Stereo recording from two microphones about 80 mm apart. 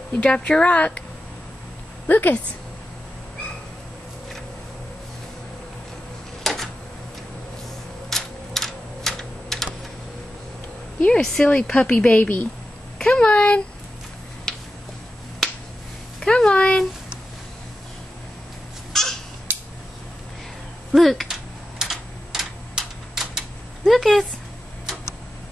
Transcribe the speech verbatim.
You dropped your rock. Lucas. You're a silly puppy baby. Come on. Come on. Luke. Lucas.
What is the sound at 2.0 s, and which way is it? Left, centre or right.
Speech, left.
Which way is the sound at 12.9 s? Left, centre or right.
Centre.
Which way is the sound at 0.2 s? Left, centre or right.
Centre.